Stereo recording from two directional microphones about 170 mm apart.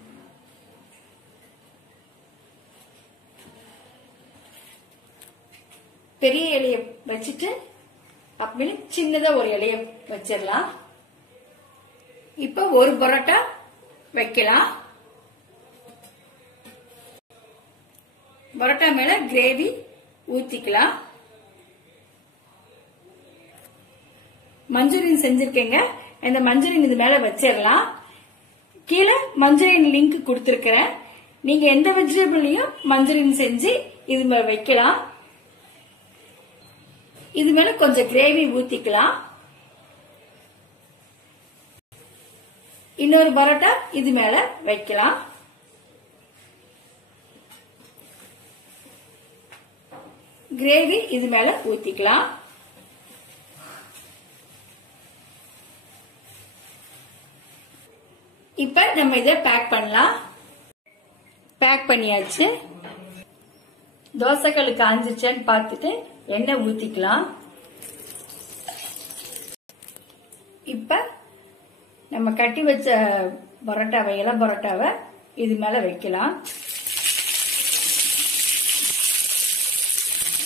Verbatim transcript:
பெரிய இலைய வச்சுட்டு அப்படின்னு சின்னதா ஒரு இலைய வச்சிடலாம். இப்ப ஒரு பரோட்டா வைக்கலாம். பரோட்டா மேல கிரேவி ஊத்திக்கலாம். மஞ்சூரியன் செஞ்சிருக்கேங்க. இந்த மஞ்சூரியன் இது மேல வச்சிடலாம். கீழே மஞ்சூரியன் லிங்க் கொடுத்திருக்கிறேன். நீங்க எந்த வெஜிடபிள்லயும் மஞ்சூரியன் செஞ்சு இது மேல வைக்கலாம். இது மேல கொஞ்சம் கிரேவி ஊத்திக்கலாம். இன்னொரு பரோட்டா இது மேல வைக்கலாம். கிரேவி இது மேல ஊத்திக்கலாம். இப்ப நம்ம இதை பேக் பண்ணலாம். பேக் பண்ணியாச்சு. தோசைக்கல் காஞ்சிச்சேன்னு பார்த்துட்டு எண்ணெய் ஊத்திக்கலாம். இப்ப நம்ம கட்டி வச்ச பரோட்டாவை இலை பரோட்டாவை இது மேல வைக்கலாம்.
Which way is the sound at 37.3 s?
45° left (ahead or behind).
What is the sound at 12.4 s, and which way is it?
A woman's voice, 60° left (ahead or behind).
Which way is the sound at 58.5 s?
40° left (ahead or behind).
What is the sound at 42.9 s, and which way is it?
A woman's voice, 50° left (ahead or behind).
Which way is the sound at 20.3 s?
60° left (ahead or behind).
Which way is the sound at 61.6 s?
30° left (ahead or behind).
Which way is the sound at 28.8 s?
45° left (ahead or behind).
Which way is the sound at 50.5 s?
50° left (ahead or behind).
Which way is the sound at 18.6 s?
65° left (ahead or behind).